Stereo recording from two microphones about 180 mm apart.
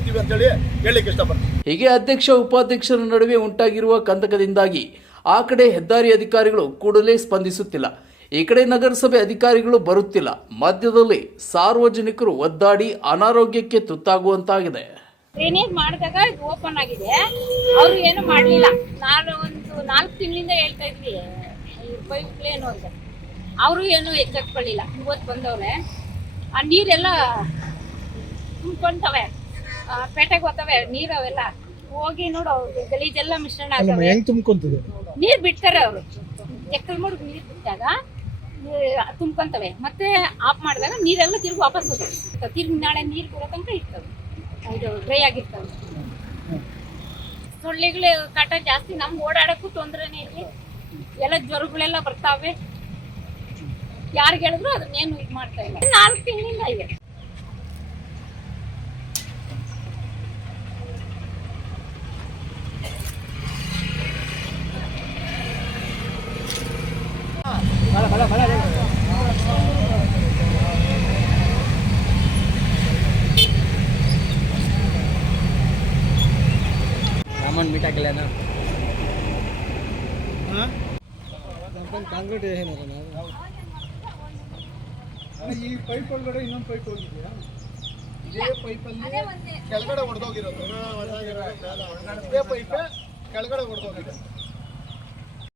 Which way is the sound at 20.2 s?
35° right (ahead or behind).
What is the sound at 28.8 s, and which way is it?
A woman's voice, 5° right (ahead or behind).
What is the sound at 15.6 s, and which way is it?
Speech, 5° right (ahead or behind).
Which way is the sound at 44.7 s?
10° right (ahead or behind).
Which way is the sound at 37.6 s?
5° right (ahead or behind).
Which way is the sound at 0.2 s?
10° right (ahead or behind).